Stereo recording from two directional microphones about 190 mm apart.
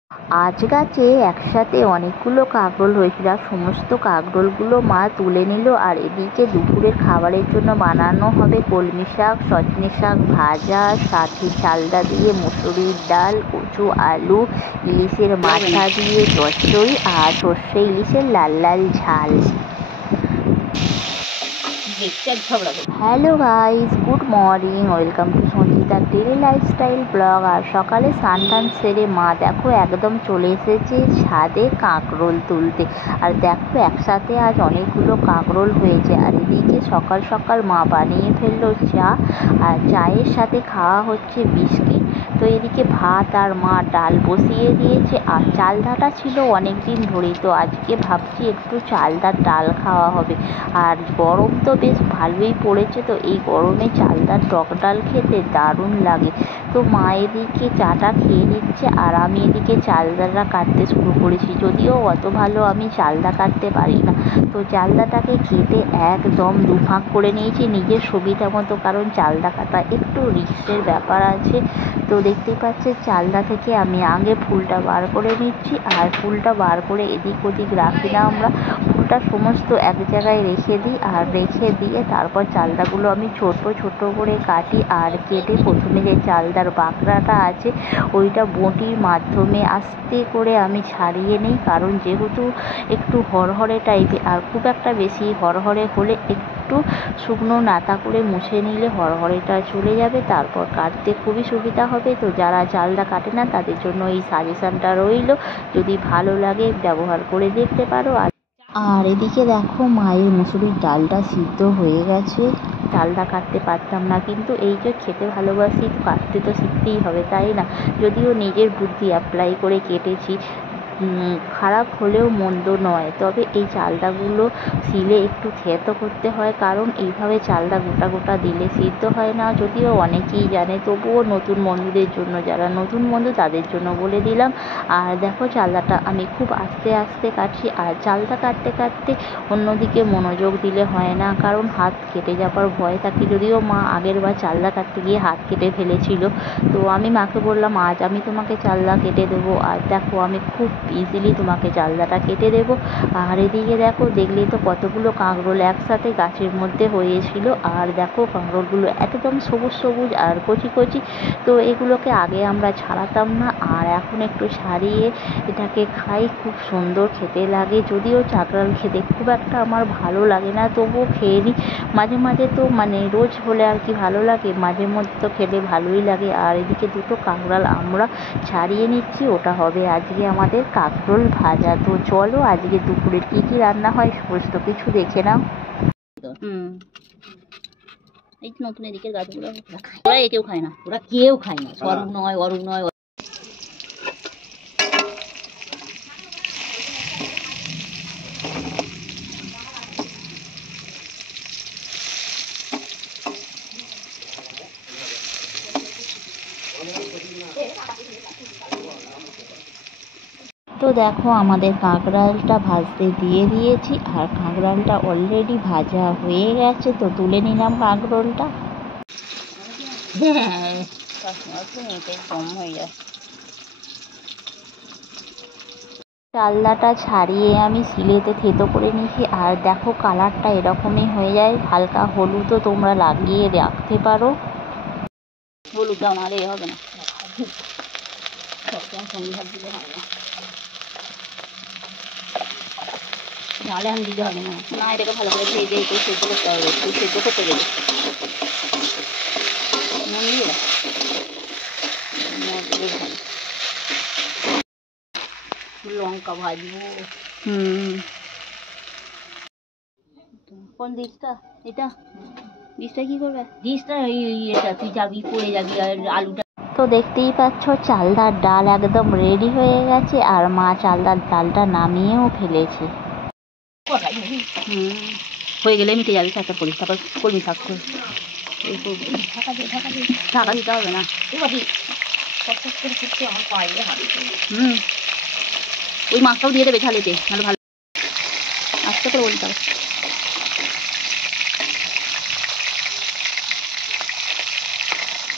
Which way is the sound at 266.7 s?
20° left (ahead or behind).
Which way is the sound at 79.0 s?
10° left (ahead or behind).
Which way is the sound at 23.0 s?
20° left (ahead or behind).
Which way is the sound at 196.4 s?
5° right (ahead or behind).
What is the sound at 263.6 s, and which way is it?
Speech, 10° right (ahead or behind).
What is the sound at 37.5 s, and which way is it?
Speech, 10° left (ahead or behind).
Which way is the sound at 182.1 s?
10° left (ahead or behind).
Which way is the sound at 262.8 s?
35° left (ahead or behind).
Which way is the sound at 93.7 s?
10° left (ahead or behind).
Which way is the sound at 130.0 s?
5° left (ahead or behind).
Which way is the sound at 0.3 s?
15° left (ahead or behind).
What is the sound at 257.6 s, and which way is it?
Frying, centre (ahead or behind).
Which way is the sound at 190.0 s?
10° right (ahead or behind).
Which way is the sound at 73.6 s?
10° left (ahead or behind).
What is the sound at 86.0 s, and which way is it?
Speech, 15° left (ahead or behind).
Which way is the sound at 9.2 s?
15° left (ahead or behind).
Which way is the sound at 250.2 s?
10° left (ahead or behind).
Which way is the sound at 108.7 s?
20° left (ahead or behind).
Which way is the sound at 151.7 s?
5° left (ahead or behind).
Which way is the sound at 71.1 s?
10° left (ahead or behind).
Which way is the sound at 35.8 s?
15° left (ahead or behind).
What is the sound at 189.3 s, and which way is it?
Speech, 10° left (ahead or behind).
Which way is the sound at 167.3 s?
10° left (ahead or behind).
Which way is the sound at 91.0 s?
10° left (ahead or behind).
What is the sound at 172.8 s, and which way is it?
Speech, 5° left (ahead or behind).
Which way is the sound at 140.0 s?
5° left (ahead or behind).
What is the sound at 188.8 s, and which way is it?
Speech, 10° right (ahead or behind).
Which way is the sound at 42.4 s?
10° left (ahead or behind).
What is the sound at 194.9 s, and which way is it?
Frying, centre (ahead or behind).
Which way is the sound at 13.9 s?
15° left (ahead or behind).